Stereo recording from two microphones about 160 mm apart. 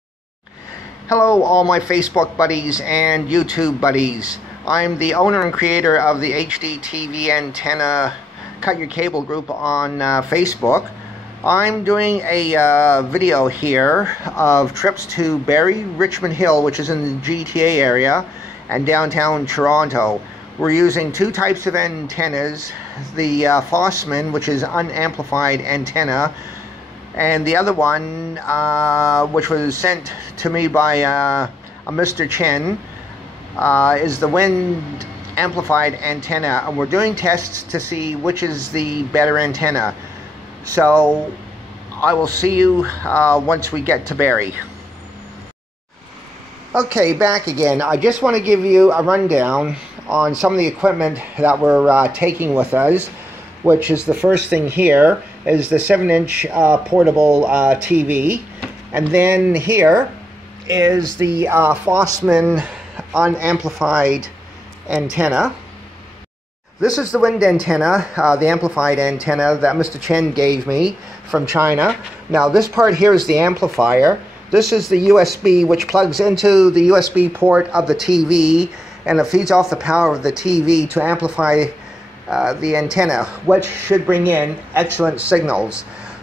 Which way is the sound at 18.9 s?
20° left (ahead or behind).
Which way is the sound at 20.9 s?
20° right (ahead or behind).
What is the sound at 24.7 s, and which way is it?
Speech, 15° right (ahead or behind).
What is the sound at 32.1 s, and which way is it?
Speech, 15° right (ahead or behind).